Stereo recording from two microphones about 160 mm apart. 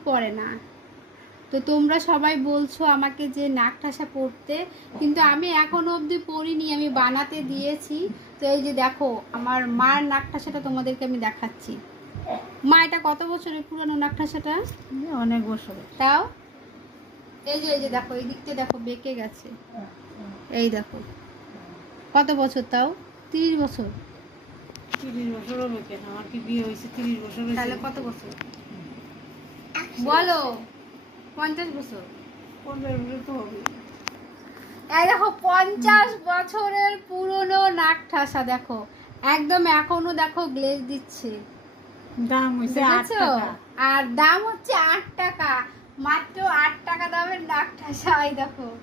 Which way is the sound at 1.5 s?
50° right (ahead or behind).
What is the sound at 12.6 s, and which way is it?
Speech, 40° right (ahead or behind).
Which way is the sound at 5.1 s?
45° right (ahead or behind).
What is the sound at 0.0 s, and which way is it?
A woman's voice, 55° right (ahead or behind).